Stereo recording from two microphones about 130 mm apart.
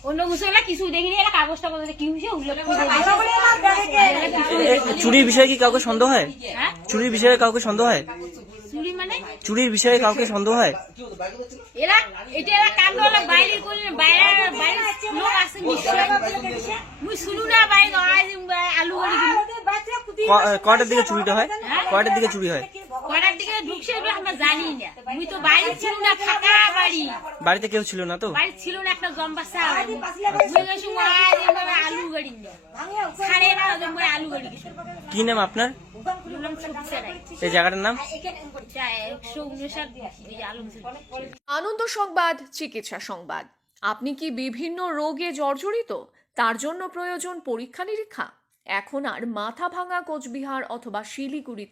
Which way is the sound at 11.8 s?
20° right (ahead or behind).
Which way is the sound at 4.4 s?
15° right (ahead or behind).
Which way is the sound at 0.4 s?
15° right (ahead or behind).